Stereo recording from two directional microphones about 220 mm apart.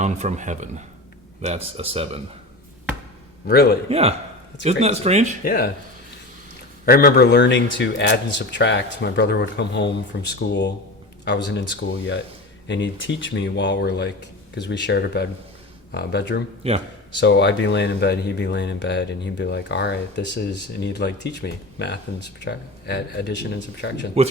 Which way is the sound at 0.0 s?
30° right (ahead or behind).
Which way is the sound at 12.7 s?
55° left (ahead or behind).